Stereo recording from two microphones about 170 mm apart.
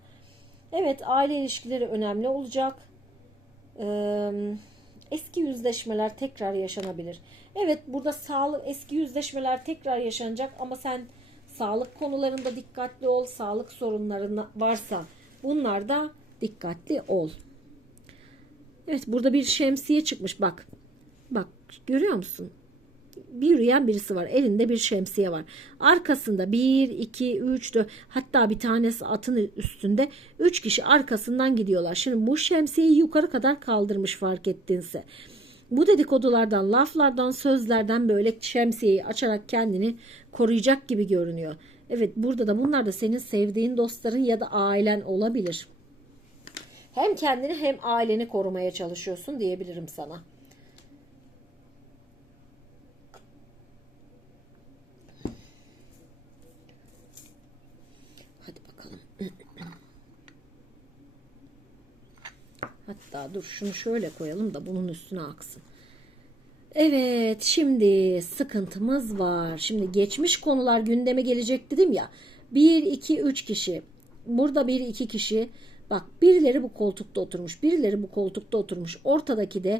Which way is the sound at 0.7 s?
30° right (ahead or behind).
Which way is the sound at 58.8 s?
25° right (ahead or behind).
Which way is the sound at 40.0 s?
40° right (ahead or behind).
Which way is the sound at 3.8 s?
25° right (ahead or behind).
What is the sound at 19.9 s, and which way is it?
A woman's voice, 40° right (ahead or behind).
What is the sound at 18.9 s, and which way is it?
A woman's voice, 35° right (ahead or behind).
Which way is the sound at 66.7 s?
30° right (ahead or behind).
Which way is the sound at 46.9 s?
20° right (ahead or behind).